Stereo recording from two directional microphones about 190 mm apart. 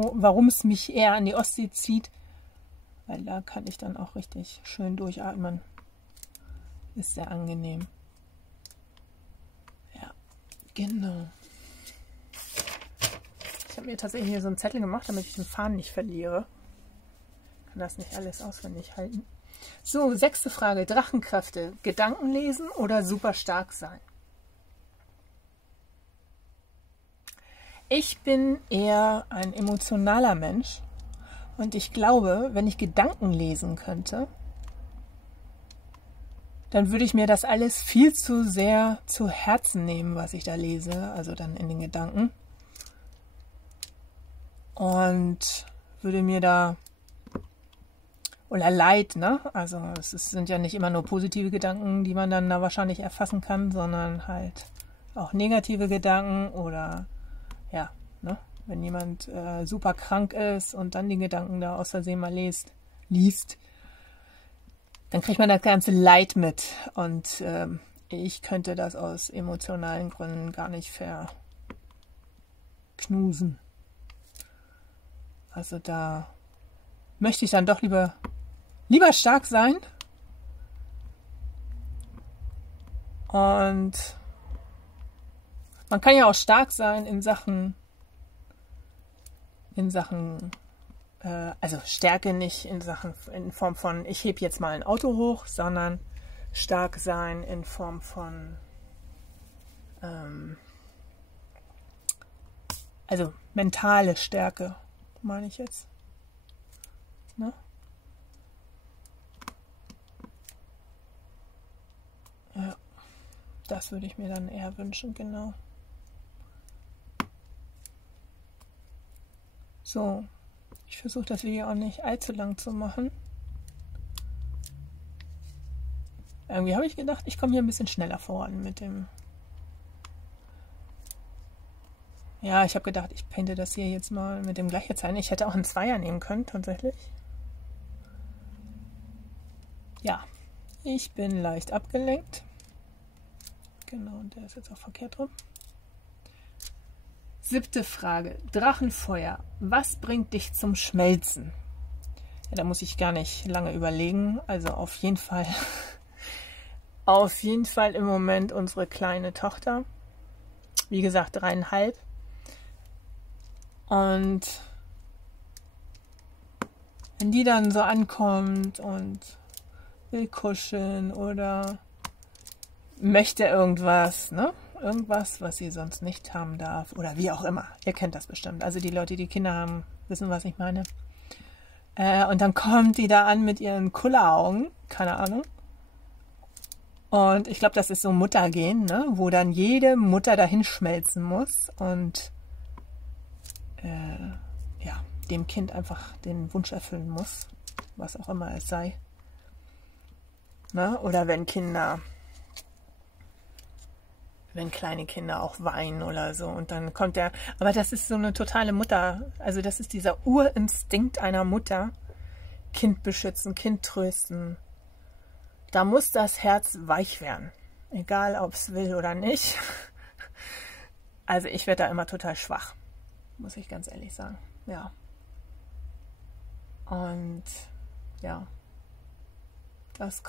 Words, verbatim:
warum es mich eher an die Ostsee zieht, weil da kann ich dann auch richtig schön durchatmen. Ist sehr angenehm. Ja, genau. Ich habe mir tatsächlich hier so einen Zettel gemacht, damit ich den Faden nicht verliere. Ich kann das nicht alles auswendig halten. So, sechste Frage. Drachenkräfte. Gedanken lesen oder super stark sein? Ich bin eher ein emotionaler Mensch und ich glaube, wenn ich Gedanken lesen könnte, dann würde ich mir das alles viel zu sehr zu Herzen nehmen, was ich da lese, also dann in den Gedanken. Und würde mir da, oder Leid, ne? Also es ist, sind ja nicht immer nur positive Gedanken, die man dann da wahrscheinlich erfassen kann, sondern halt auch negative Gedanken oder, ja, ne? Wenn jemand äh, super krank ist und dann die Gedanken da aus Versehen mal liest, liest, dann kriegt man das ganze Leid mit. Und ähm, ich könnte das aus emotionalen Gründen gar nicht verknusen. Also da möchte ich dann doch lieber, lieber stark sein. Und man kann ja auch stark sein in Sachen, in Sachen, äh, also Stärke nicht in Sachen, in Form von, ich hebe jetzt mal ein Auto hoch, sondern stark sein in Form von, ähm, also mentale Stärke, meine ich jetzt. Ne? Ja, das würde ich mir dann eher wünschen, genau. So, ich versuche das Video auch nicht allzu lang zu machen. Irgendwie habe ich gedacht, ich komme hier ein bisschen schneller voran mit dem... Ja, ich habe gedacht, ich painte das hier jetzt mal mit dem Gleichheitszeichen. Ich hätte auch einen Zweier nehmen können, tatsächlich. Ja, ich bin leicht abgelenkt. Genau, und der ist jetzt auch verkehrt rum. Siebte Frage. Drachenfeuer. Was bringt dich zum Schmelzen? Ja, da muss ich gar nicht lange überlegen. Also auf jeden Fall, auf jeden Fall im Moment unsere kleine Tochter. Wie gesagt, dreieinhalb. Und wenn die dann so ankommt und will kuscheln oder möchte irgendwas, ne? Irgendwas, was sie sonst nicht haben darf oder wie auch immer. Ihr kennt das bestimmt. Also die Leute, die Kinder haben, wissen, was ich meine. Äh, und dann kommt die da an mit ihren Kulleraugen, keine Ahnung. Und ich glaube, das ist so Muttergehen, ne? Wo dann jede Mutter dahin schmelzen muss und äh, ja, dem Kind einfach den Wunsch erfüllen muss, was auch immer es sei. Ne? Oder wenn Kinder, wenn kleine Kinder auch weinen oder so und dann kommt der, aber das ist so eine totale Mutter, also das ist dieser Urinstinkt einer Mutter, Kind beschützen, Kind trösten. Da muss das Herz weich werden, egal ob es will oder nicht. Also ich werde da immer total schwach, muss ich ganz ehrlich sagen. Ja. Und ja, das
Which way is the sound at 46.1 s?
30° left (ahead or behind).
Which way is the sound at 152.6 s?
30° left (ahead or behind).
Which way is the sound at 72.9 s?
25° left (ahead or behind).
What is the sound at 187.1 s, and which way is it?
Speech, 25° left (ahead or behind).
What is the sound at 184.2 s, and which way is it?
Speech, 25° left (ahead or behind).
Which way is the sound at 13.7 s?
15° left (ahead or behind).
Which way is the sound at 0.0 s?
25° left (ahead or behind).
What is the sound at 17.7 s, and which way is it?
A woman's voice, 15° left (ahead or behind).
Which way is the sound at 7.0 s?
30° left (ahead or behind).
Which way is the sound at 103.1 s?
30° left (ahead or behind).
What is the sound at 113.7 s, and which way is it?
Speech, 30° left (ahead or behind).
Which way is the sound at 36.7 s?
25° left (ahead or behind).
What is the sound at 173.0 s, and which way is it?
A woman's voice, 25° left (ahead or behind).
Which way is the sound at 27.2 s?
10° left (ahead or behind).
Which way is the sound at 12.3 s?
40° left (ahead or behind).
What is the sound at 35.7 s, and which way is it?
Vehicle, 15° right (ahead or behind).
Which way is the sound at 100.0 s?
15° left (ahead or behind).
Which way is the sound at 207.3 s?
10° left (ahead or behind).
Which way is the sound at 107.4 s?
30° left (ahead or behind).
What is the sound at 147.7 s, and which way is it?
Speech, 40° left (ahead or behind).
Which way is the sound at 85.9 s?
25° left (ahead or behind).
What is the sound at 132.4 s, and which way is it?
Speech, 30° left (ahead or behind).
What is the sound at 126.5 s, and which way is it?
Speech, 30° left (ahead or behind).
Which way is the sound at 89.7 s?
25° left (ahead or behind).